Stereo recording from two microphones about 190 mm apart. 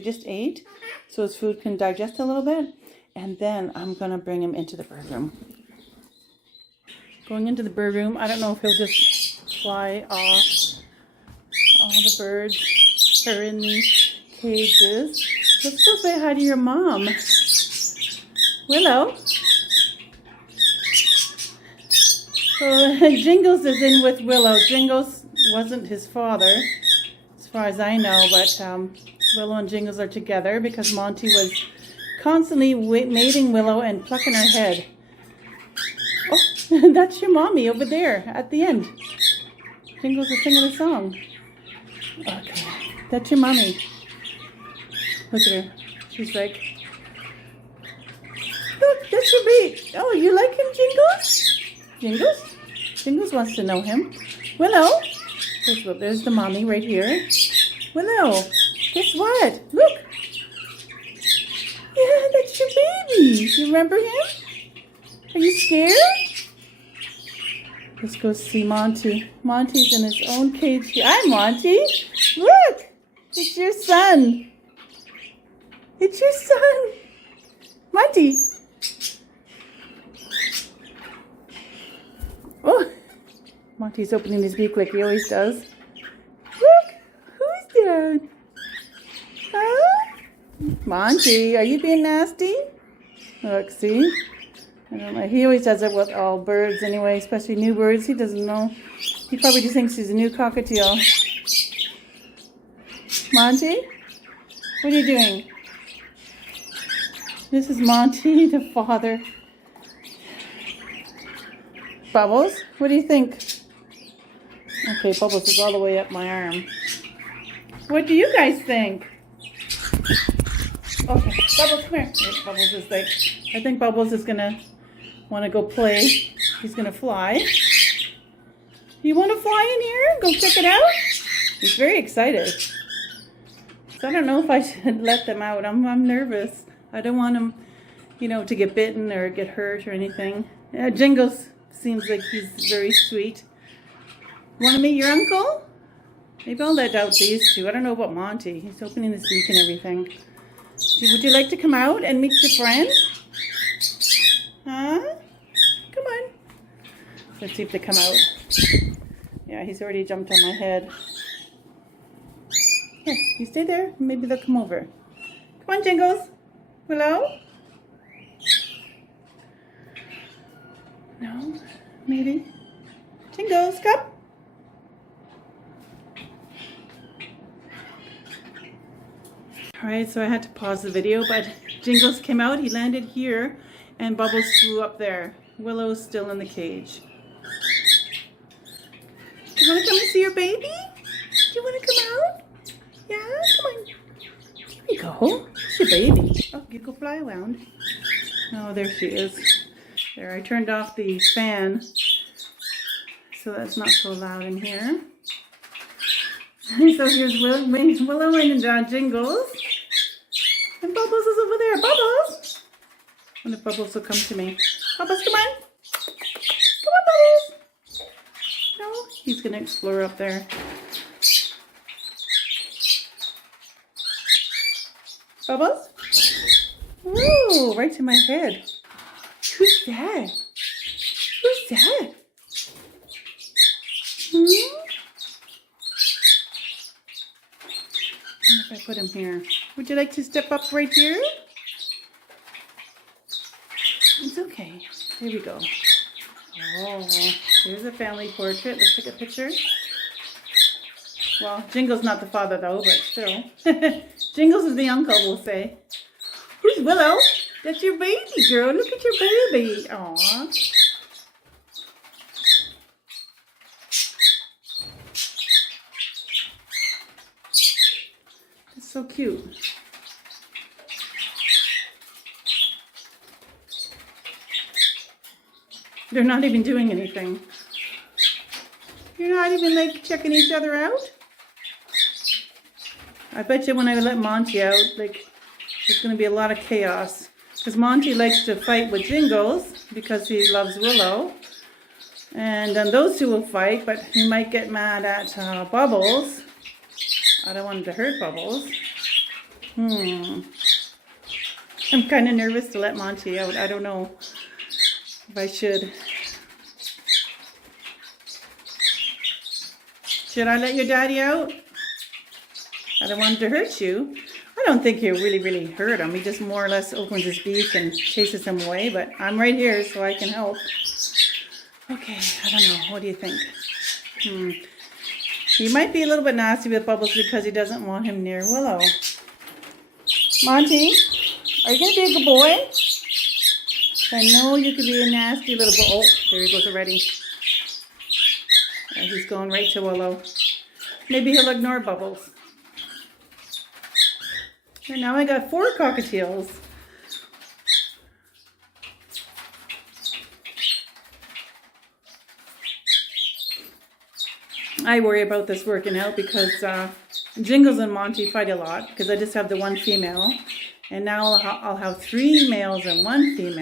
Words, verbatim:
just ate, so his food can digest a little bit. And then I'm going to bring him into the bird room. Going into the bird room, I don't know if he'll just fly off. All the birds are in the cages. Let's go say hi to your mom. Willow. So Jingles is in with Willow. Jingles wasn't his father, as far as I know, but um, Willow and Jingles are together because Monty was constantly mating Willow and plucking her head. Oh, that's your mommy over there at the end. Jingles is singing a song. Okay, that's your mommy. Look at her. She's like, look, that's your baby. Oh, you like him, Jingles? Jingles? Jingles wants to know him. Willow? There's, there's the mommy right here. Willow, guess what? Look. Yeah, that's your baby. You remember him? Are you scared? Let's go see Monty. Monty's in his own cage here. Hi, Monty. Look. It's your son. It's your son. Monty. Oh. Monty's opening his beak like he always does. Look. Who's that? Huh? Monty, are you being nasty? Look, see? I don't know. He always does it with all birds anyway, especially new birds. He doesn't know. He probably just thinks he's a new cockatiel. Monty? What are you doing? This is Monty, the father. Bubbles, what do you think? Okay, Bubbles is all the way up my arm. What do you guys think? Okay, Bubbles, come here. Bubbles is like, I think Bubbles is gonna want to go play. He's gonna fly. You want to fly in here? Go check it out? He's very excited. So I don't know if I should let them out. I'm, I'm nervous. I don't want him, you know, to get bitten or get hurt or anything. Yeah, Jingles seems like he's very sweet. Want to meet your uncle? Maybe I'll let out these two. I don't know about Monty. He's opening his beak and everything. Would you like to come out and meet your friend? Huh? Come on. Let's see if they come out. Yeah, he's already jumped on my head. Here, you stay there. Maybe they'll come over. Come on, Jingles. Willow? No? Maybe? Jingles, come. Alright, so I had to pause the video, but Jingles came out, he landed here, and Bubbles flew up there. Willow's still in the cage. You want to come and see your baby? Do you want to come out? Yeah, come on. Here you go. It's your baby. Oh, you go fly around. Oh, there she is. There, I turned off the fan so that's not so loud in here. So here's Will, Willow and uh, Jingles. And Bubbles is over there. Bubbles! I wonder if Bubbles will come to me. Bubbles, come on. Come on, Bubbles. No, he's going to explore up there. Bubbles? Ooh, right to my head. Who's that? Who's that? Hmm? I wonder if I put him here. Would you like to step up right here? It's okay. There we go. Oh, here's a family portrait. Let's take a picture. Well, Jingle's not the father though, but still. Jingles is the uncle, we'll say. Who's Willow? That's your baby, girl. Look at your baby. Aww. That's so cute. They're not even doing anything. You're not even like checking each other out? I bet you when I let Monty out, like, there's going to be a lot of chaos. Because Monty likes to fight with Jingles because he loves Willow. And then those two will fight, but he might get mad at uh, Bubbles. I don't want him to hurt Bubbles. Hmm. I'm kind of nervous to let Monty out. I don't know if I should. Should I let your daddy out? I don't want him to hurt you. I don't think he'll really, really hurt him. He just more or less opens his beak and chases him away. But I'm right here so I can help. Okay, I don't know. What do you think? Hmm. He might be a little bit nasty with Bubbles because he doesn't want him near Willow. Monty, are you going to be a good boy? I know you could be a nasty little boy. Oh, there he goes already. Uh, he's going right to Willow. Maybe he'll ignore Bubbles. And now I got four cockatiels. I worry about this working out because uh, Jingles and Monty fight a lot because I just have the one female. And now I'll, ha I'll have three males and one female.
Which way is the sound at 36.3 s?
5° right (ahead or behind).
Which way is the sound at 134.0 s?
5° right (ahead or behind).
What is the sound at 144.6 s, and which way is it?
A woman's voice, centre (ahead or behind).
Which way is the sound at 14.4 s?
15° right (ahead or behind).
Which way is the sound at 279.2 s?
5° right (ahead or behind).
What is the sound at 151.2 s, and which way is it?
Speech, 10° right (ahead or behind).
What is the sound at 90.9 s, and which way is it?
Speech, 15° right (ahead or behind).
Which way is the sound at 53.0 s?
10° right (ahead or behind).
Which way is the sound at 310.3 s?
Centre (ahead or behind).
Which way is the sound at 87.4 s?
15° right (ahead or behind).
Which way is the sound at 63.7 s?
10° right (ahead or behind).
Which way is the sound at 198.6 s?
5° right (ahead or behind).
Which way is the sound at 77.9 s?
15° right (ahead or behind).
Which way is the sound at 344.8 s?
Centre (ahead or behind).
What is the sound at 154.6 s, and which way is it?
A woman's voice, 5° right (ahead or behind).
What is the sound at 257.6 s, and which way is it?
Speech, 5° left (ahead or behind).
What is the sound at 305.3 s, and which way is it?
Speech, 5° right (ahead or behind).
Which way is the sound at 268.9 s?
15° right (ahead or behind).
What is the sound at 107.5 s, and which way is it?
A woman's voice, 5° right (ahead or behind).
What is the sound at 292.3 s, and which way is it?
Speech, 5° right (ahead or behind).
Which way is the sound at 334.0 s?
10° right (ahead or behind).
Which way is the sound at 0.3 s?
5° right (ahead or behind).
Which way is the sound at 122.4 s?
5° left (ahead or behind).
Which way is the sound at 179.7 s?
5° right (ahead or behind).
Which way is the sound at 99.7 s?
15° right (ahead or behind).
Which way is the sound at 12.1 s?
10° right (ahead or behind).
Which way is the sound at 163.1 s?
15° right (ahead or behind).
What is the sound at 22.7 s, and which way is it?
Speech, 5° right (ahead or behind).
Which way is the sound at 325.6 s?
Centre (ahead or behind).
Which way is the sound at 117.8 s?
5° right (ahead or behind).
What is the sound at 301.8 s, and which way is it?
Speech, 5° right (ahead or behind).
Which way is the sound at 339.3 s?
5° right (ahead or behind).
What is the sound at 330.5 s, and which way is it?
Speech, 10° right (ahead or behind).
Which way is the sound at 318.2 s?
Centre (ahead or behind).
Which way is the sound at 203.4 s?
10° left (ahead or behind).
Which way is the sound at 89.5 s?
15° right (ahead or behind).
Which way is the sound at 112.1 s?
20° right (ahead or behind).